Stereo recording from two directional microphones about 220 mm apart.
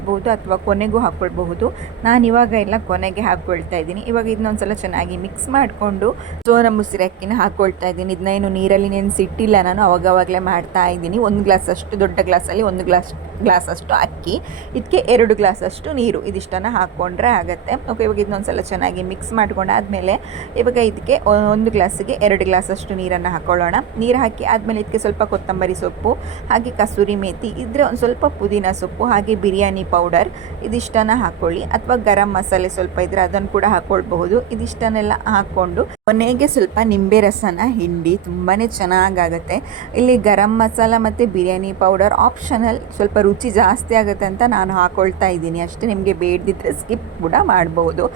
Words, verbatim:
ಬಹುದು ಅಥವಾ ಕೊನೆಗೂ ಹಾಕ್ಕೊಳ್ಬಹುದು. ನಾನು ಇವಾಗ ಎಲ್ಲ ಕೊನೆಗೆ ಹಾಕ್ಕೊಳ್ತಾ ಇದ್ದೀನಿ. ಇವಾಗ ಇದನ್ನೊಂದ್ಸಲ ಚೆನ್ನಾಗಿ ಮಿಕ್ಸ್ ಮಾಡಿಕೊಂಡು ಸೋನಾ ಮಸೂರಿ ಅಕ್ಕಿನ ಹಾಕ್ಕೊಳ್ತಾ ಇದ್ದೀನಿ. ಇದನ್ನ ಏನು ನೀರಲ್ಲಿ ನೆನೆಸಿಟ್ಟಿಲ್ಲ ನಾನು, ಅವಾಗವಾಗಲೇ ಮಾಡ್ತಾ ಇದ್ದೀನಿ. ಒಂದು ಗ್ಲಾಸ್ ಅಷ್ಟು ದೊಡ್ಡ ಗ್ಲಾಸಲ್ಲಿ ಒಂದು ಗ್ಲಾಸ್ ಗ್ಲಾಸ್ ಅಷ್ಟು ಅಕ್ಕಿ, ಇದಕ್ಕೆ ಎರಡು ಗ್ಲಾಸ್ ಅಷ್ಟು ನೀರು, ಇದಿಷ್ಟನ್ನು ಹಾಕ್ಕೊಂಡ್ರೆ ಆಗುತ್ತೆ. ಓಕೆ, ಇವಾಗ ಇದನ್ನೊಂದ್ಸಲ ಚೆನ್ನಾಗಿ ಮಿಕ್ಸ್ ಮಾಡ್ಕೊಂಡಾದ್ಮೇಲೆ ಇವಾಗ ಇದಕ್ಕೆ ಒಂದು ಗ್ಲಾಸಿಗೆ ಎರಡು ಗ್ಲಾಸ್ ಅಷ್ಟು ನೀರನ್ನು ಹಾಕ್ಕೊಳ್ಳೋಣ. ನೀರು ಹಾಕಿ ಆದಮೇಲೆ ಇದಕ್ಕೆ ಸ್ವಲ್ಪ ಕೊತ್ತಂಬರಿ ಸೊಪ್ಪು, ಹಾಗೆ ಕಸೂರಿ ಮೇಥಿ ಇದ್ರೆ ಒಂದು ಸ್ವಲ್ಪ ಪುದೀನ ಸೊಪ್ಪು, ಹಾಗೆ ಬಿರಿಯಾನಿ ಪೌಡರ್ ಇದಿಷ್ಟನ್ನು ಹಾಕ್ಕೊಳ್ಳಿ. ಅಥವಾ ಗರಂ ಮಸಾಲೆ ಸ್ವಲ್ಪ ಇದ್ರೆ ಅದನ್ನು ಕೂಡ ಹಾಕ್ಕೊಳ್ಬಹುದು. ಇದಿಷ್ಟನ್ನೆಲ್ಲ ಹಾಕ್ಕೊಂಡು ಕೊನೆಗೆ ಸ್ವಲ್ಪ ನಿಂಬೆ ರಸನ ಹಿಂಡಿ ತುಂಬಾ ಚೆನ್ನಾಗಾಗುತ್ತೆ. ಇಲ್ಲಿ ಗರಂ ಮಸಾಲ ಮತ್ತು ಬಿರಿಯಾನಿ ಪೌಡರ್ ಆಪ್ಷನಲ್, ಸ್ವಲ್ಪ ರುಚಿ ಜಾಸ್ತಿ ಆಗುತ್ತೆ ಅಂತ ನಾನು ಹಾಕ್ಕೊಳ್ತಾ ಇದ್ದೀನಿ ಅಷ್ಟೇ. ನಿಮಗೆ ಬೇಡದಿದ್ದರೆ ಸ್ಕಿಪ್ ಕೂಡ ಮಾಡ್ಬೋದು.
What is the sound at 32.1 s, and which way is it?
A woman's voice, 35° right (ahead or behind).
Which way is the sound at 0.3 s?
30° right (ahead or behind).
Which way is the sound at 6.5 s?
35° right (ahead or behind).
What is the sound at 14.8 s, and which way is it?
A woman's voice, 30° right (ahead or behind).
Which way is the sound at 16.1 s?
30° right (ahead or behind).